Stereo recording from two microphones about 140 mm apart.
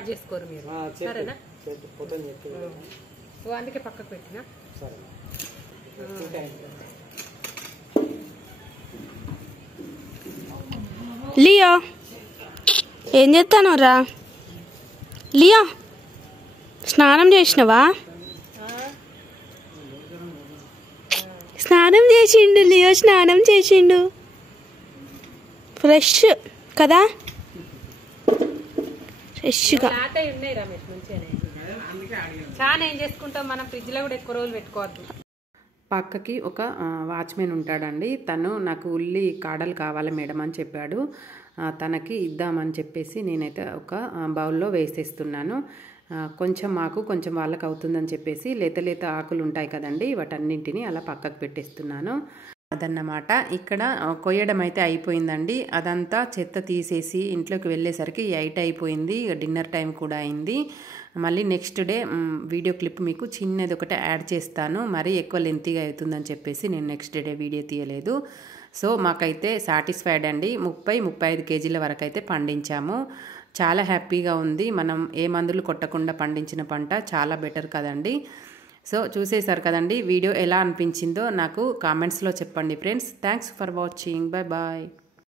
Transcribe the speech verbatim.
చేసుకోరు మీరు, సరేనా? అందుకే పక్కకు పెట్టినా. లియో ఏం చేస్తాను రా? లియో స్నానం చేసినవా? స్నానం చేసిండు లియో, స్నానం చేసిండు. ఫ్రెష్ కదా, ఫ్రెష్గా. చాలా ఏం చేసుకుంటాం మనం, ఫ్రిడ్జ్లో కూడా ఎక్కువ రోజులు పెట్టుకోవద్దు. పక్కకి ఒక వాచ్మెన్ ఉంటాడండి, తను నాకు ఉల్లి కాడలు కావాలి మేడం అని చెప్పాడు. తనకి ఇద్దామని చెప్పేసి నేనైతే ఒక బౌల్లో వేసేస్తున్నాను. కొంచెం మాకు కొంచెం వాళ్ళకి అవుతుందని చెప్పేసి లేత లేత ఆకులు ఉంటాయి కదండి, వాటన్నింటినీ అలా పక్కకు పెట్టేస్తున్నాను. అదన్నమాట. ఇక్కడ కొయ్యడం అయితే అయిపోయిందండి. అదంతా చెత్త తీసేసి ఇంట్లోకి వెళ్ళేసరికి ఎయిట్ అయిపోయింది, డిన్నర్ టైం కూడా అయింది. మళ్ళీ నెక్స్ట్ డే వీడియో క్లిప్ మీకు చిన్నది ఒకటి యాడ్ చేస్తాను, మరీ ఎక్కువ లెంతీగా అవుతుందని చెప్పేసి నేను నెక్స్ట్ డే వీడియో తీయలేదు. సో మాకైతే సాటిస్ఫైడ్ అండి. ముప్పై ముప్పై ఐదు కేజీల వరకు అయితే పండించాము. చాలా హ్యాపీగా ఉంది. మనం ఏ మందులు కొట్టకుండా పండించిన పంట చాలా బెటర్ కదండి. సో చూసేశారు కదండి, వీడియో ఎలా అనిపించిందో నాకు కామెంట్స్లో చెప్పండి friends. Thanks for watching. Bye bye.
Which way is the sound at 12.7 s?
10° left (ahead or behind).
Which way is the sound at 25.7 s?
5° right (ahead or behind).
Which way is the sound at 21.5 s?
5° right (ahead or behind).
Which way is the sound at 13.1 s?
Centre (ahead or behind).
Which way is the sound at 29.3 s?
5° right (ahead or behind).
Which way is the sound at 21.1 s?
Centre (ahead or behind).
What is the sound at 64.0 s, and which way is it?
A woman's voice, 25° right (ahead or behind).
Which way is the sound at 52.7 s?
25° right (ahead or behind).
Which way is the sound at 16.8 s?
Centre (ahead or behind).